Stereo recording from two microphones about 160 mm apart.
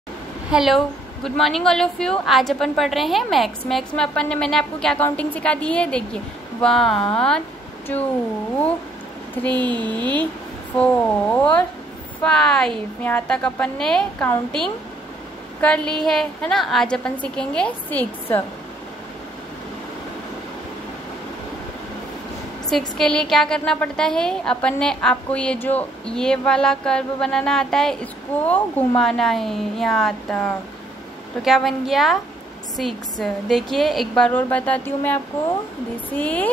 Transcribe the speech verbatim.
Hello, good morning all of you. आज अपन पढ़ रहे हैं मैथ्स। मैथ्स में अपन ने मैंने आपको क्या काउंटिंग सिखा दी है, देखिए one two three four five, यहाँ तक अपन ने काउंटिंग कर ली है, है ना। आज अपन सीखेंगे सिक्स। सिक्स के लिए क्या करना पड़ता है, अपन ने आपको ये जो ये वाला कर्व बनाना आता है, इसको घुमाना है यहाँ तक, तो क्या बन गया सिक्स। देखिए एक बार और बताती हूँ मैं आपको, दिस इज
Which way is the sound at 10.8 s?
10° left (ahead or behind).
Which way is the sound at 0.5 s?
Centre (ahead or behind).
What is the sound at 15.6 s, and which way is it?
A woman's voice, 5° left (ahead or behind).